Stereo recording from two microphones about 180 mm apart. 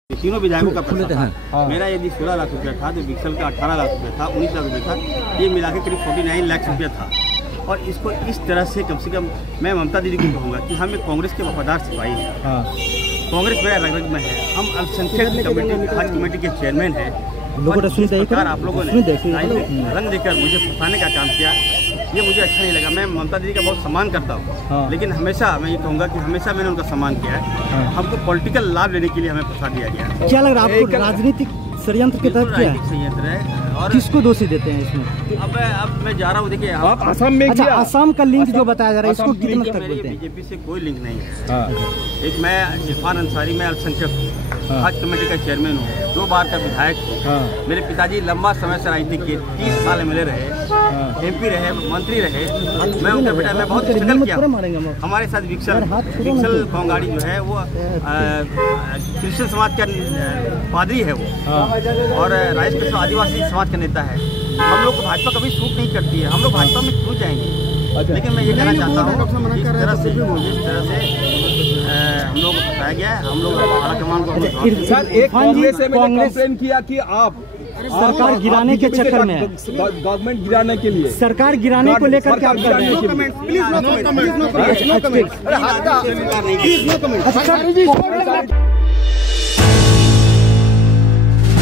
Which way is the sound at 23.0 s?
Centre (ahead or behind).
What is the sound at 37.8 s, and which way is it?
Speech, 50° right (ahead or behind).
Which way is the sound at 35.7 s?
5° left (ahead or behind).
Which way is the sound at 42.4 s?
Centre (ahead or behind).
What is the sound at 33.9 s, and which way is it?
Speech, 60° right (ahead or behind).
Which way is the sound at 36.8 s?
50° left (ahead or behind).